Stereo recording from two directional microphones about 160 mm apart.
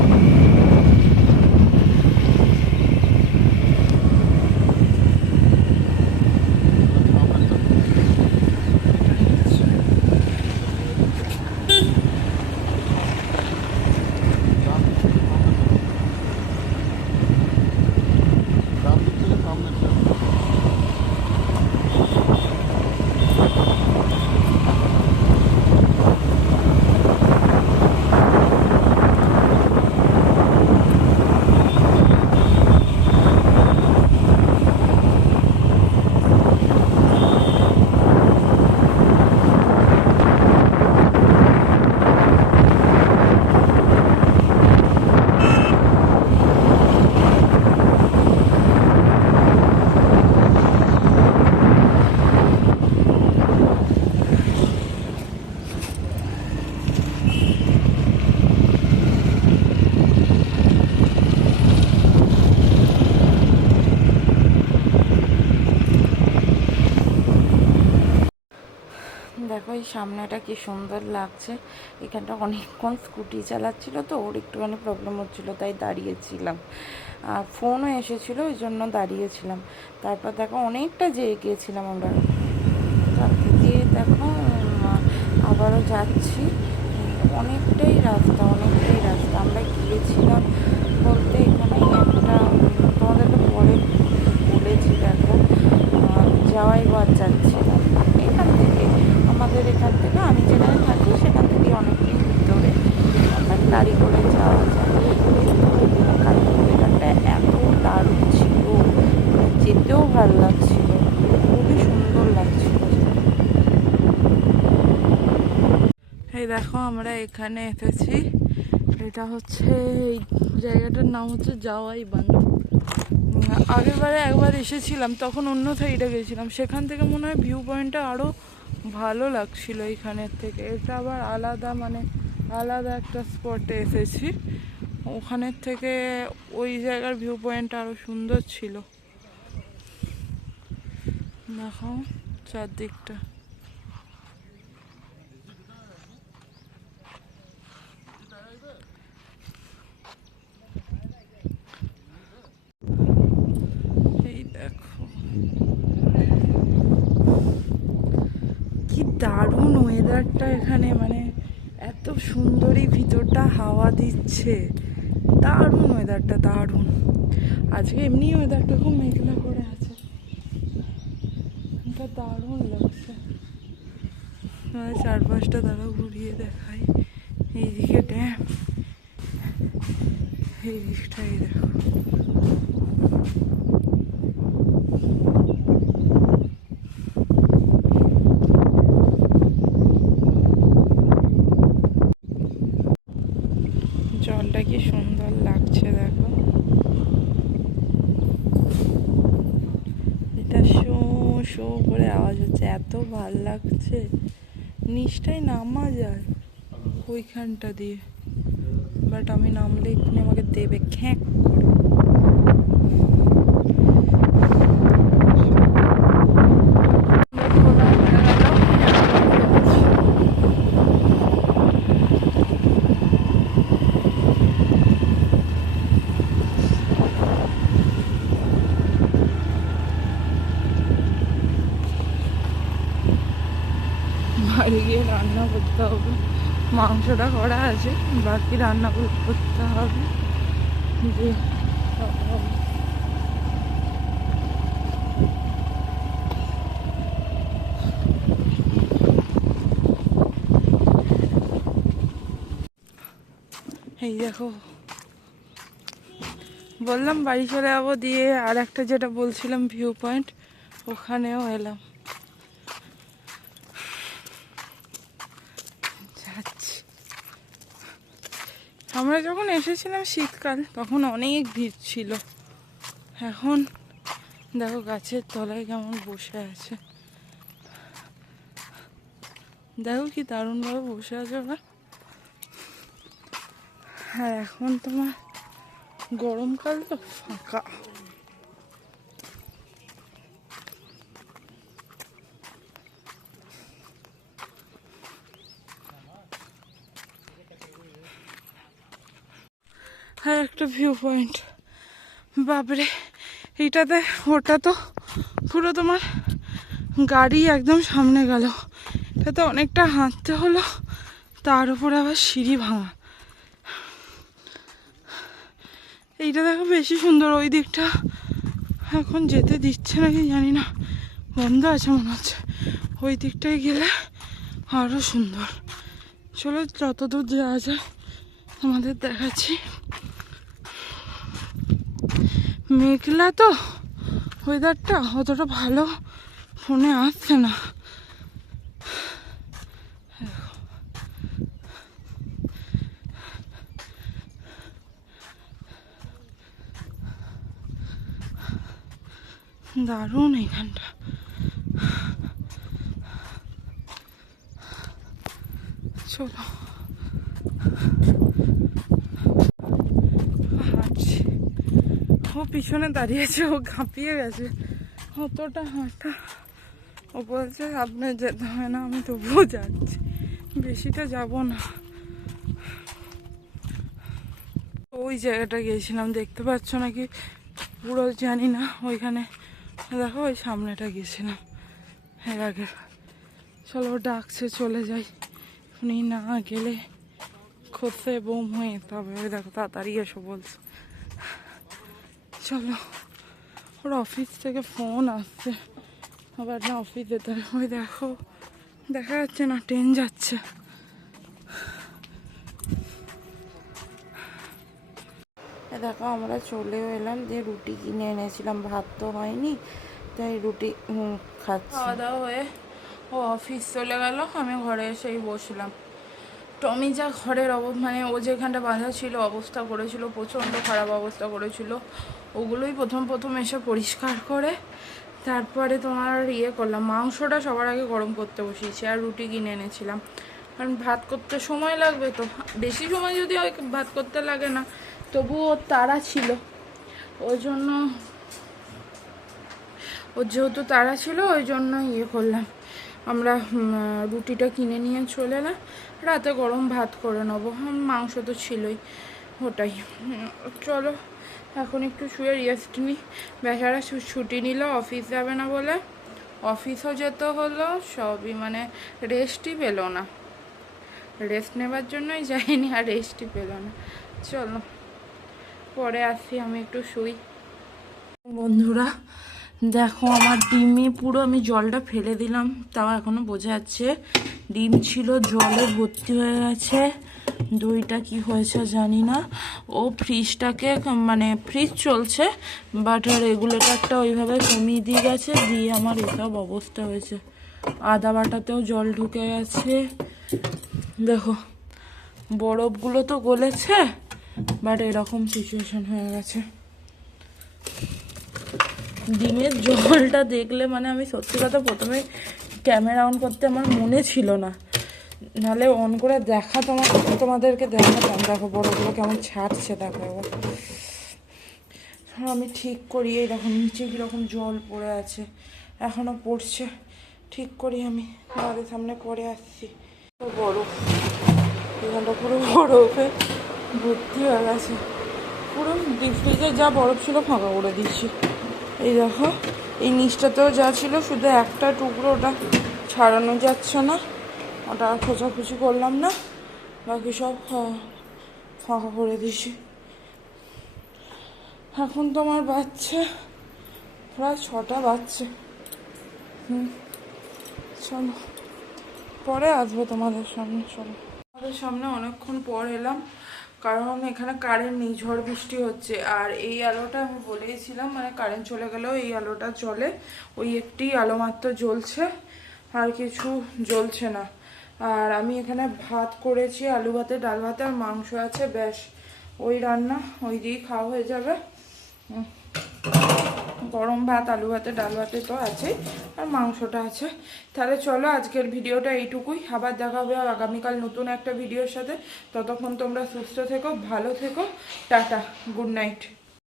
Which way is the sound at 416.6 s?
5° left (ahead or behind).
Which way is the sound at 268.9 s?
5° right (ahead or behind).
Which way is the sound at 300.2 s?
35° right (ahead or behind).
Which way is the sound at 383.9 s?
25° right (ahead or behind).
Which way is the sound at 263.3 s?
Centre (ahead or behind).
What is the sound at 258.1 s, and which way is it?
Speech, 15° right (ahead or behind).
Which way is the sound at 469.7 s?
25° right (ahead or behind).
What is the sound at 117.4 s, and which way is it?
Speech, centre (ahead or behind).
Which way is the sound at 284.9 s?
10° right (ahead or behind).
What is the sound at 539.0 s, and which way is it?
Speech, 20° right (ahead or behind).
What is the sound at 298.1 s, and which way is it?
Dog, centre (ahead or behind).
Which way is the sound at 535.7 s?
20° right (ahead or behind).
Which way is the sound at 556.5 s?
15° left (ahead or behind).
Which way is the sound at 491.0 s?
5° left (ahead or behind).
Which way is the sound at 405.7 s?
10° left (ahead or behind).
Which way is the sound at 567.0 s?
10° right (ahead or behind).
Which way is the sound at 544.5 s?
15° right (ahead or behind).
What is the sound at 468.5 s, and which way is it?
Speech, 20° right (ahead or behind).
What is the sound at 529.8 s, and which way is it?
Speech, 15° right (ahead or behind).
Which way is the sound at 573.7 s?
5° right (ahead or behind).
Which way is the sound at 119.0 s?
20° right (ahead or behind).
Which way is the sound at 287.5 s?
15° right (ahead or behind).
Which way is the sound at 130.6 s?
15° right (ahead or behind).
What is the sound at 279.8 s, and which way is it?
Speech, 5° left (ahead or behind).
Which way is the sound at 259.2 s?
Centre (ahead or behind).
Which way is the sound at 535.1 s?
35° right (ahead or behind).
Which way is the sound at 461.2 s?
Centre (ahead or behind).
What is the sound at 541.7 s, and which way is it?
Speech, 35° right (ahead or behind).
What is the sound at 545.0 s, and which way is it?
Speech, 30° right (ahead or behind).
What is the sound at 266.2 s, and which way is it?
Dog, 25° right (ahead or behind).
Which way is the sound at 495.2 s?
35° right (ahead or behind).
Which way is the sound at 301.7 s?
25° right (ahead or behind).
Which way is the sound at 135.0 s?
Centre (ahead or behind).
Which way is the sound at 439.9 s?
5° right (ahead or behind).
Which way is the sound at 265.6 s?
40° right (ahead or behind).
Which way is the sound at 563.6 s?
5° right (ahead or behind).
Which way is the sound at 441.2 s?
25° right (ahead or behind).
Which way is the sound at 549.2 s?
10° right (ahead or behind).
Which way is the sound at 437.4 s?
35° right (ahead or behind).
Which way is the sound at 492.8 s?
15° right (ahead or behind).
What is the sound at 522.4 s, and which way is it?
Speech, 10° right (ahead or behind).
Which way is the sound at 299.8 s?
25° right (ahead or behind).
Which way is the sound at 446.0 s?
5° left (ahead or behind).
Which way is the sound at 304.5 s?
25° right (ahead or behind).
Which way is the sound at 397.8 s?
Centre (ahead or behind).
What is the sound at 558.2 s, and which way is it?
A woman's voice, centre (ahead or behind).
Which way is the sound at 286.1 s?
35° right (ahead or behind).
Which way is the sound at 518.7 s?
15° left (ahead or behind).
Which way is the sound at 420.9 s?
Centre (ahead or behind).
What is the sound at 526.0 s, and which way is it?
Speech, 30° right (ahead or behind).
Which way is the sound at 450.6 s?
5° right (ahead or behind).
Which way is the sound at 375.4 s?
5° right (ahead or behind).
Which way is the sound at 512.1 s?
15° right (ahead or behind).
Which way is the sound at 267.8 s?
20° right (ahead or behind).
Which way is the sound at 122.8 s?
15° left (ahead or behind).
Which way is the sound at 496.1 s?
20° right (ahead or behind).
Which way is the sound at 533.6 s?
30° right (ahead or behind).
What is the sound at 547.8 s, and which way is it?
Speech, 20° right (ahead or behind).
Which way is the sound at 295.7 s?
Centre (ahead or behind).